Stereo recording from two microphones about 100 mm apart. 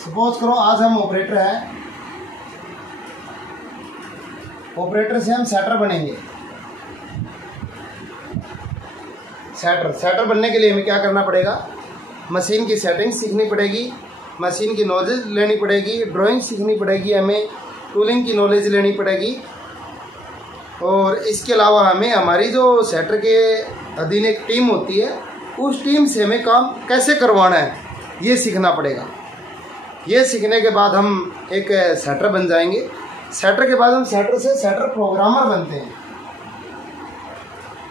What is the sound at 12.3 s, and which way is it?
Speech, 10° right (ahead or behind).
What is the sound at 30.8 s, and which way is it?
A man's voice, 15° right (ahead or behind).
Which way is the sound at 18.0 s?
15° left (ahead or behind).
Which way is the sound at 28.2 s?
20° right (ahead or behind).